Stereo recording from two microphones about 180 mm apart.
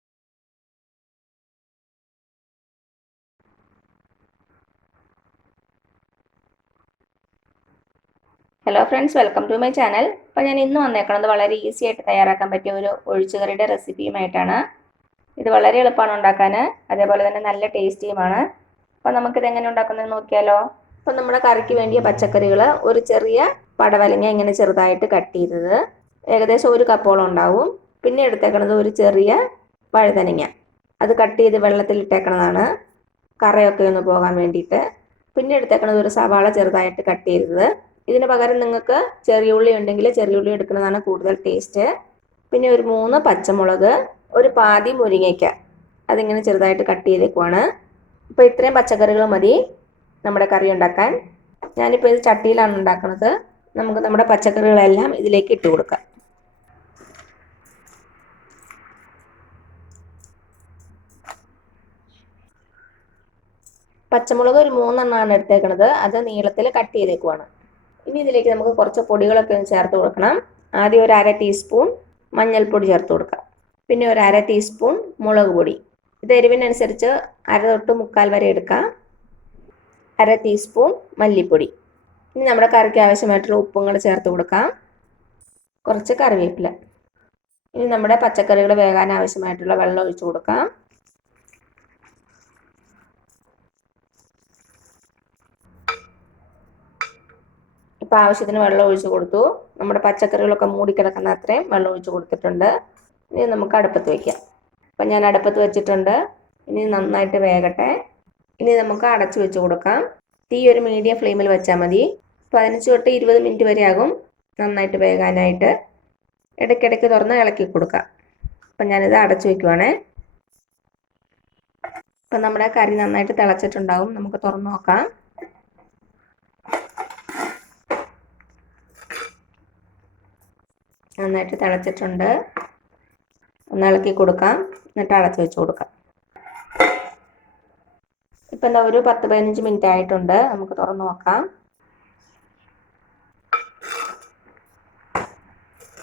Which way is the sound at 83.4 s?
35° left (ahead or behind).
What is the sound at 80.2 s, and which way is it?
A woman's voice, 40° left (ahead or behind).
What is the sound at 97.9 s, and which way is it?
Speech, 40° left (ahead or behind).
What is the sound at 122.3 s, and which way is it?
A woman's voice, 55° left (ahead or behind).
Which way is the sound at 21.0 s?
35° left (ahead or behind).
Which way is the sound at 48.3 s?
20° left (ahead or behind).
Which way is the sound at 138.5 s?
40° left (ahead or behind).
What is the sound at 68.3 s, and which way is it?
A woman's voice, 45° left (ahead or behind).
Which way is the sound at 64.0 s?
35° left (ahead or behind).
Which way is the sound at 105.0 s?
35° left (ahead or behind).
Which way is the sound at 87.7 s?
35° left (ahead or behind).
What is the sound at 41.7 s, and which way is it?
Speech, 45° left (ahead or behind).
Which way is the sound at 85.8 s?
30° left (ahead or behind).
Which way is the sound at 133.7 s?
50° left (ahead or behind).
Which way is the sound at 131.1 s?
55° left (ahead or behind).